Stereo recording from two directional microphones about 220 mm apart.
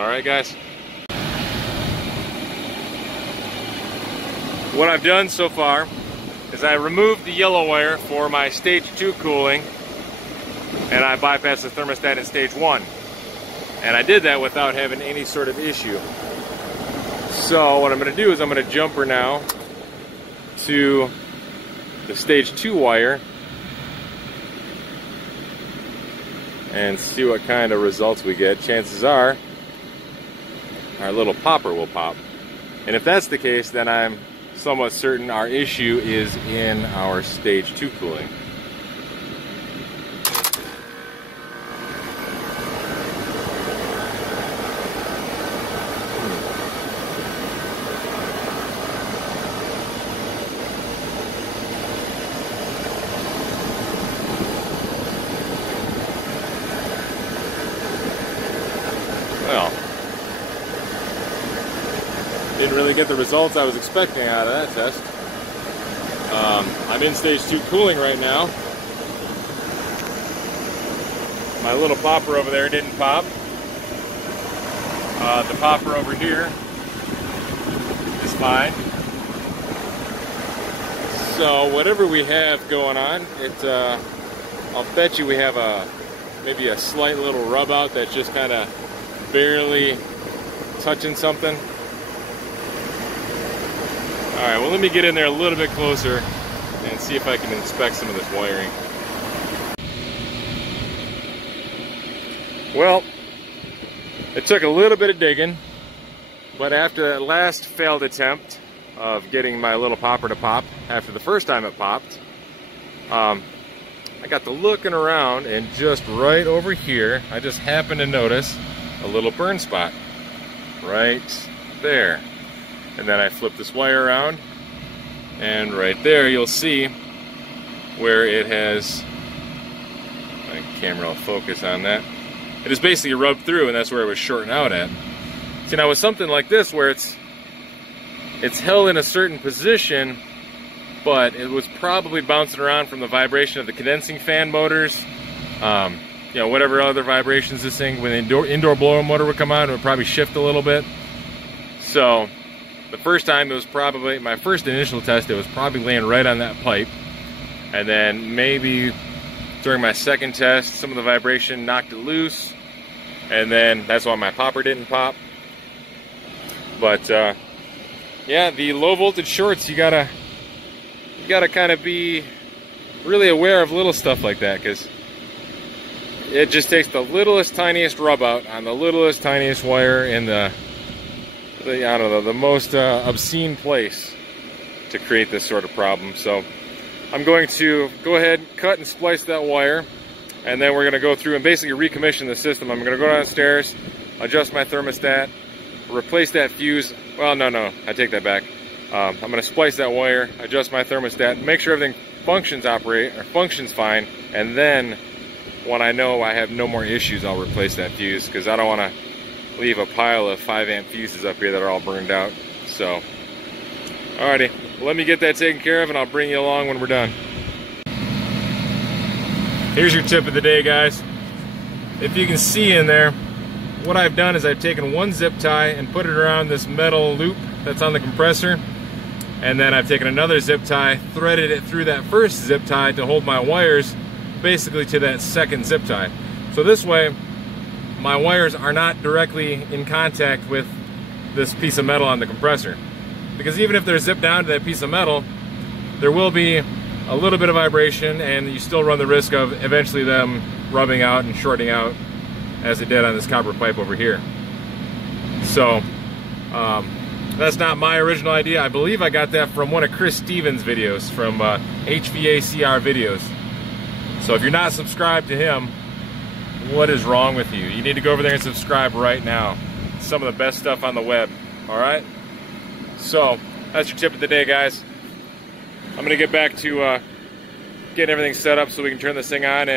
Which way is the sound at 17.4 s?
20° left (ahead or behind).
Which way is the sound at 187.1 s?
10° right (ahead or behind).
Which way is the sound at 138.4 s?
10° right (ahead or behind).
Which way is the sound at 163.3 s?
5° left (ahead or behind).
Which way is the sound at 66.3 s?
20° left (ahead or behind).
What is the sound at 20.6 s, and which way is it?
Speech, 10° left (ahead or behind).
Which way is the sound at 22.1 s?
5° left (ahead or behind).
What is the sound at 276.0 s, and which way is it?
Speech, centre (ahead or behind).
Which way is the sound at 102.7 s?
10° right (ahead or behind).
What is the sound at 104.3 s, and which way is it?
Speech, 5° right (ahead or behind).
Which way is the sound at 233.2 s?
5° left (ahead or behind).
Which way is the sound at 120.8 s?
15° right (ahead or behind).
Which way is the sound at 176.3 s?
5° right (ahead or behind).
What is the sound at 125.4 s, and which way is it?
Speech, centre (ahead or behind).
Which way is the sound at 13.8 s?
5° right (ahead or behind).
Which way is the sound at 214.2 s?
Centre (ahead or behind).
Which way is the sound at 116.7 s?
5° right (ahead or behind).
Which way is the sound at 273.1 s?
15° right (ahead or behind).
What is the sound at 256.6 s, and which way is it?
Vehicle, 10° left (ahead or behind).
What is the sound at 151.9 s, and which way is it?
Speech, 5° right (ahead or behind).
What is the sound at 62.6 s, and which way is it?
Speech, 20° left (ahead or behind).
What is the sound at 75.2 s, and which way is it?
Speech, 5° right (ahead or behind).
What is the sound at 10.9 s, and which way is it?
Speech, 10° right (ahead or behind).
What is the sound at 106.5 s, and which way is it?
Speech, 20° right (ahead or behind).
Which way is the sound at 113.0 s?
15° right (ahead or behind).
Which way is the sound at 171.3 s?
5° right (ahead or behind).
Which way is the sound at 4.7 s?
10° right (ahead or behind).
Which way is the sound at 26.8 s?
10° left (ahead or behind).